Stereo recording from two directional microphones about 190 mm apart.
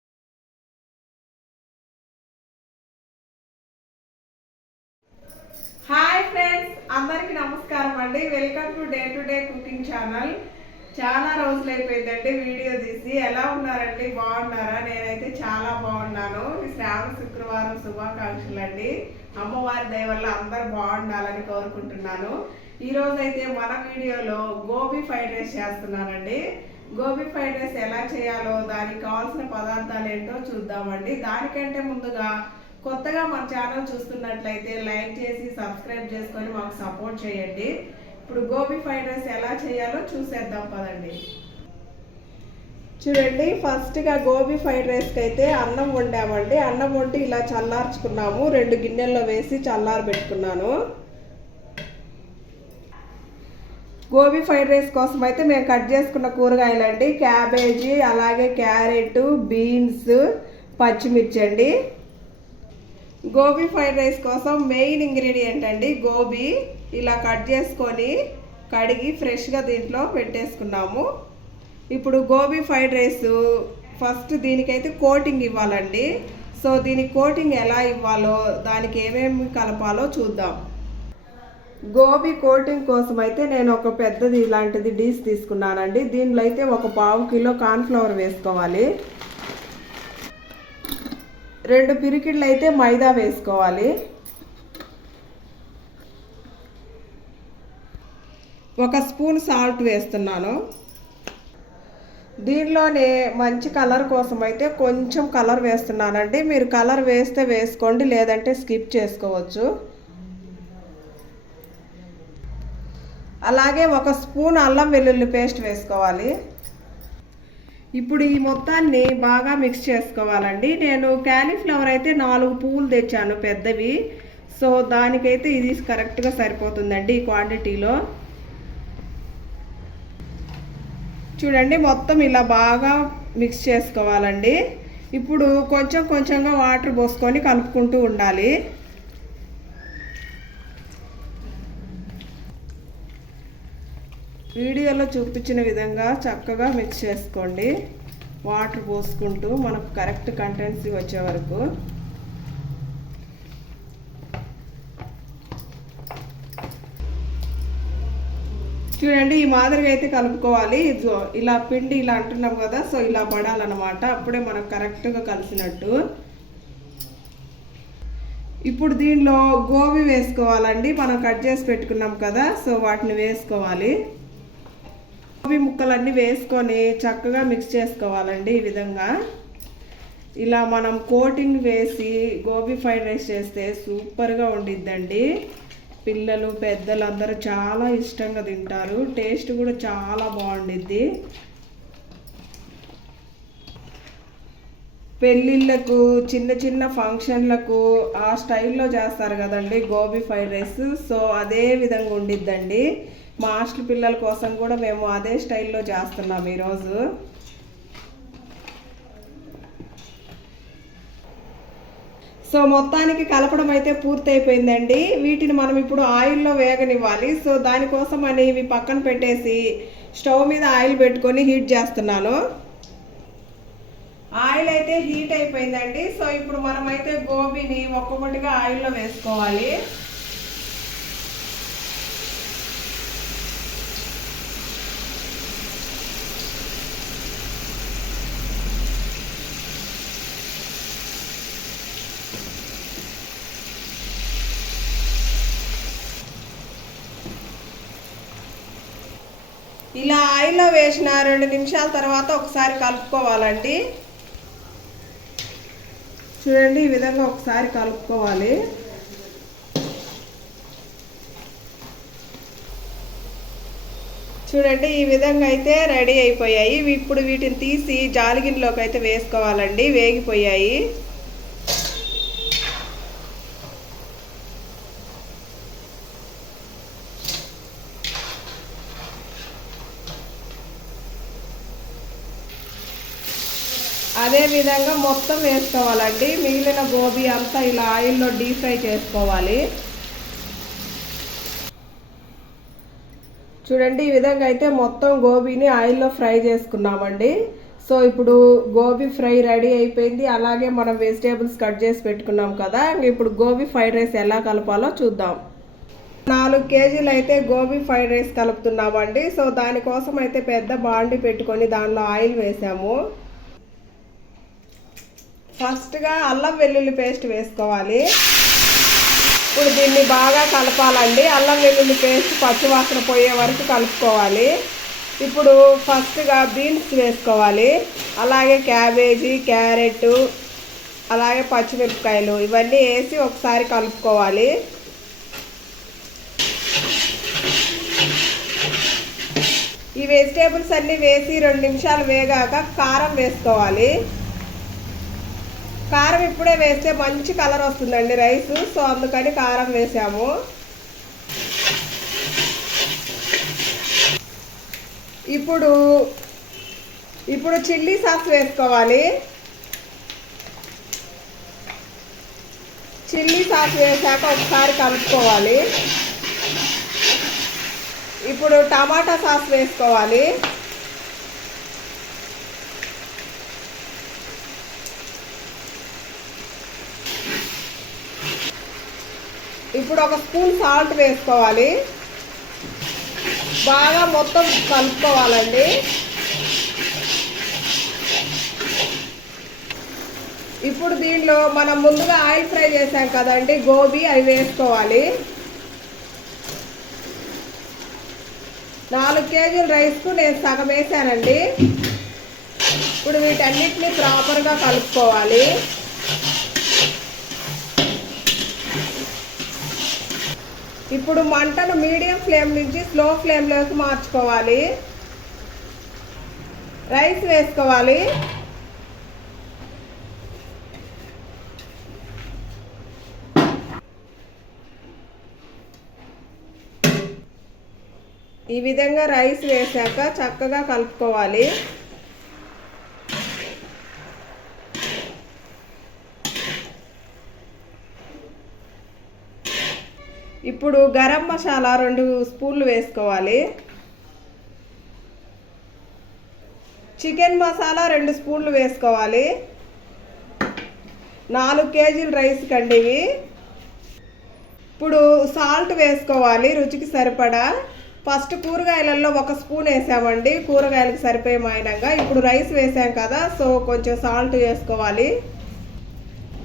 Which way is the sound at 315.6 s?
10° left (ahead or behind).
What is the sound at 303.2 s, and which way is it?
A woman's voice, 55° right (ahead or behind).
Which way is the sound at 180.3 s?
65° right (ahead or behind).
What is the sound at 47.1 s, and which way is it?
A woman's voice, 15° left (ahead or behind).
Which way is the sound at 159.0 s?
65° right (ahead or behind).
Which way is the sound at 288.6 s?
5° right (ahead or behind).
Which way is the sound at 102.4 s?
60° right (ahead or behind).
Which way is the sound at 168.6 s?
60° right (ahead or behind).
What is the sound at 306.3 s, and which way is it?
A woman's voice, 20° left (ahead or behind).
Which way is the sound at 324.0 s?
5° left (ahead or behind).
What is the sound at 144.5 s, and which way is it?
Speech, 60° right (ahead or behind).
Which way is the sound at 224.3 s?
45° right (ahead or behind).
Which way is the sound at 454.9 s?
15° left (ahead or behind).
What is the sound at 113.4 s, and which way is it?
A woman's voice, 55° right (ahead or behind).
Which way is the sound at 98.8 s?
60° right (ahead or behind).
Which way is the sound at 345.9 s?
15° left (ahead or behind).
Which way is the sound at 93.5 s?
55° right (ahead or behind).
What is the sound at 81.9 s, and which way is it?
Speech, 60° right (ahead or behind).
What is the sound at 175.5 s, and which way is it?
Speech, 65° right (ahead or behind).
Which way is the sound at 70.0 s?
55° right (ahead or behind).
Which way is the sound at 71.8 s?
60° right (ahead or behind).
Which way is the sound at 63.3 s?
55° right (ahead or behind).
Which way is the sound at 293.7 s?
55° right (ahead or behind).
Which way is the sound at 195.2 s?
60° right (ahead or behind).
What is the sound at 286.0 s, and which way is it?
A woman's voice, centre (ahead or behind).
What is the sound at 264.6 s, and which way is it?
A woman's voice, centre (ahead or behind).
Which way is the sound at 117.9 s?
65° right (ahead or behind).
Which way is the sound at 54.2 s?
65° right (ahead or behind).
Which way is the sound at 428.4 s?
15° left (ahead or behind).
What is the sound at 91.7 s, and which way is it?
Speech, 55° right (ahead or behind).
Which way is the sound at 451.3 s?
15° left (ahead or behind).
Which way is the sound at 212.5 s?
60° right (ahead or behind).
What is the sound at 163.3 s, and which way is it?
A woman's voice, 65° right (ahead or behind).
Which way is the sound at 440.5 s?
10° left (ahead or behind).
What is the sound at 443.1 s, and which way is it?
A woman's voice, 15° left (ahead or behind).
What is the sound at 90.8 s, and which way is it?
Cat, 75° right (ahead or behind).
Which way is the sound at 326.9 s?
5° left (ahead or behind).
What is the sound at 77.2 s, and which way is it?
Speech, 55° right (ahead or behind).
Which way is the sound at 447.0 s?
15° left (ahead or behind).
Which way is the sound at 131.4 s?
60° right (ahead or behind).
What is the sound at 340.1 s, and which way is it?
A woman's voice, 10° left (ahead or behind).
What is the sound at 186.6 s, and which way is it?
Speech, 65° right (ahead or behind).